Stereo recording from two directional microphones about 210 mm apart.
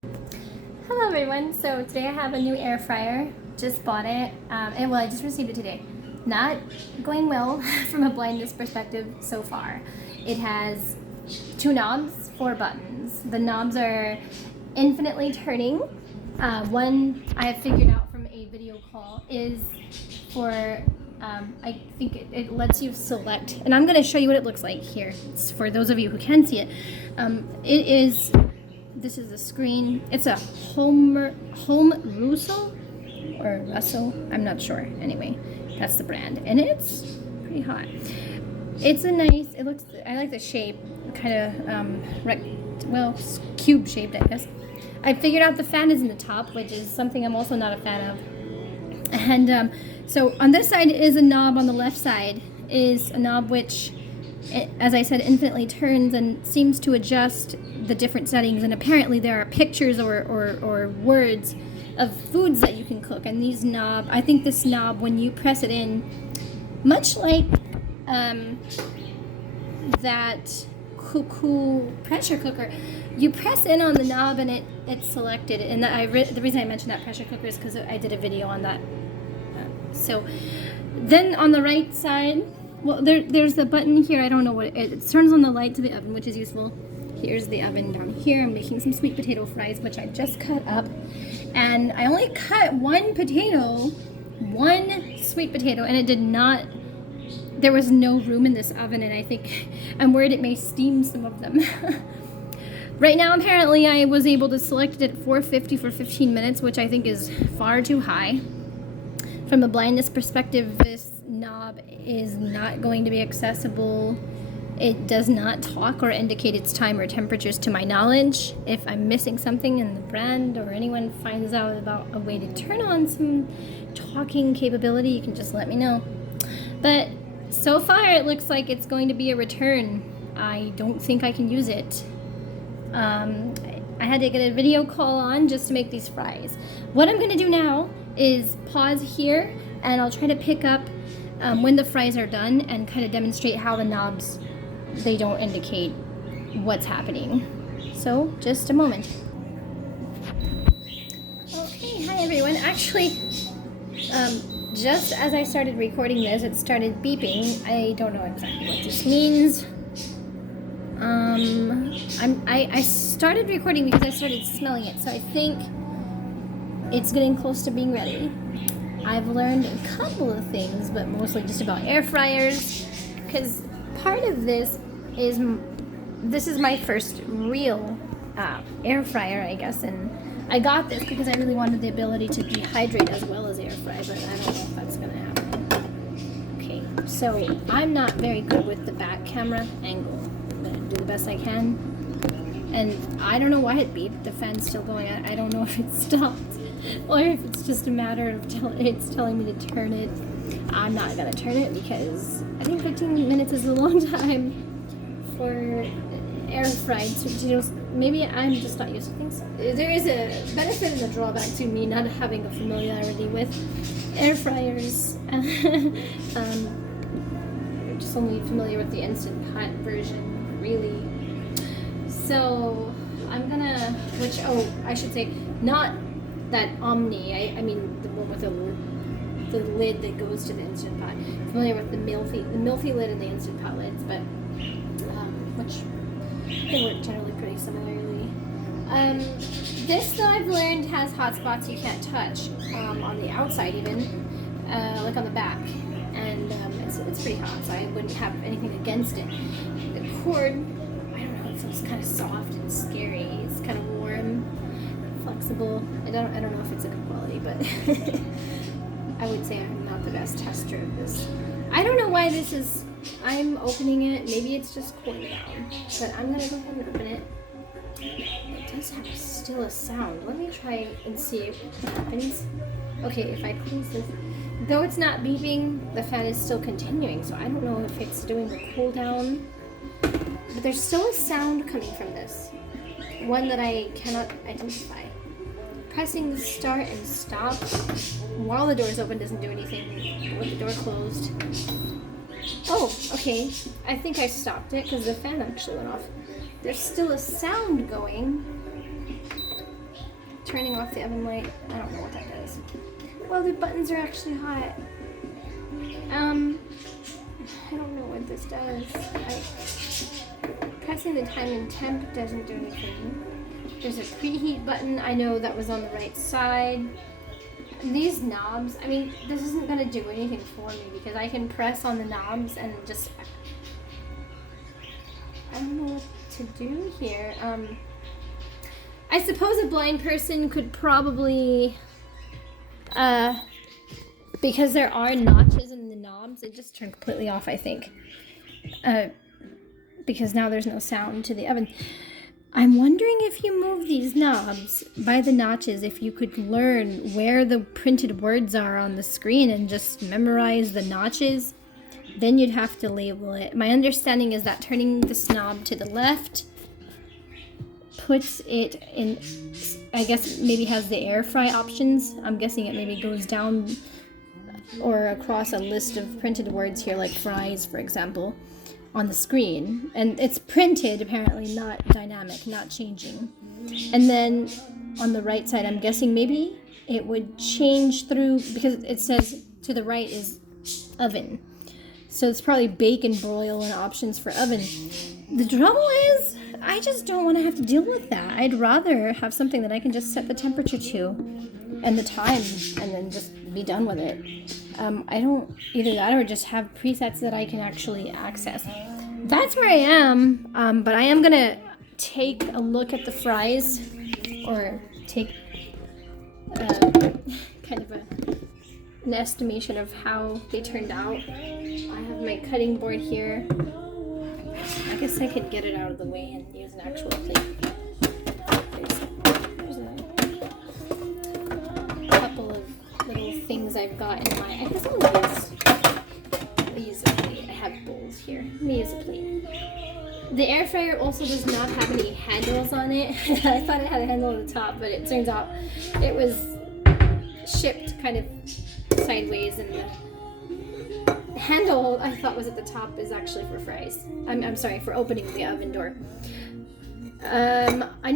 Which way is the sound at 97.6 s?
40° left (ahead or behind).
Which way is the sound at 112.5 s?
45° left (ahead or behind).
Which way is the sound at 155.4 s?
30° left (ahead or behind).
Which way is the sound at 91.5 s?
60° left (ahead or behind).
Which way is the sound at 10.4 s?
10° right (ahead or behind).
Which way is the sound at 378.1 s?
20° left (ahead or behind).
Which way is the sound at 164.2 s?
20° left (ahead or behind).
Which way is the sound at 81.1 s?
40° left (ahead or behind).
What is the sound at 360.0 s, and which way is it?
A woman's voice, 30° left (ahead or behind).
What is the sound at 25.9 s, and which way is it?
A woman's voice, 85° left.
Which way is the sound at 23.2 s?
35° left (ahead or behind).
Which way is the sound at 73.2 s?
35° left (ahead or behind).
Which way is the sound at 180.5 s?
20° left (ahead or behind).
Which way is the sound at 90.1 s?
30° left (ahead or behind).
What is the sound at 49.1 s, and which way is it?
A woman's voice, 30° left (ahead or behind).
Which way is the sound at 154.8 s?
40° left (ahead or behind).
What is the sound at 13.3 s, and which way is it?
A woman's voice, 10° right (ahead or behind).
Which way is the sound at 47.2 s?
25° left (ahead or behind).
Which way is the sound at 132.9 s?
40° left (ahead or behind).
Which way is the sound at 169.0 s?
20° left (ahead or behind).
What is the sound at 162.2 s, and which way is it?
Speech, 40° left (ahead or behind).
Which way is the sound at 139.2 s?
20° left (ahead or behind).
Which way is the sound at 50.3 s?
65° left (ahead or behind).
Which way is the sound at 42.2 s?
60° left (ahead or behind).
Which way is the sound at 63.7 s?
35° left (ahead or behind).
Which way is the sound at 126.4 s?
35° left (ahead or behind).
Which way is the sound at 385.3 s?
40° left (ahead or behind).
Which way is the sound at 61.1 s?
35° left (ahead or behind).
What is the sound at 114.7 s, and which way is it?
A woman's voice, 35° left (ahead or behind).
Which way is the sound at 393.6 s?
20° left (ahead or behind).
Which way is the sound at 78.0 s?
35° left (ahead or behind).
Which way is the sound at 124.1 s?
35° left (ahead or behind).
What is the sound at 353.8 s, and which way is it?
A woman's voice, 35° left (ahead or behind).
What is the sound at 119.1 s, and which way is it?
A woman's voice, 45° left (ahead or behind).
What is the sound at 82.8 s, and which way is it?
A woman's voice, 35° left (ahead or behind).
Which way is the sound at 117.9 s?
90° left.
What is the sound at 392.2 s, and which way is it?
A woman's voice, 25° left (ahead or behind).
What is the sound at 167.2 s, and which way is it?
A woman's voice, 25° left (ahead or behind).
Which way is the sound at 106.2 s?
90° left.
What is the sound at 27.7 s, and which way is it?
A woman's voice, 40° left (ahead or behind).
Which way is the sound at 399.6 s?
35° left (ahead or behind).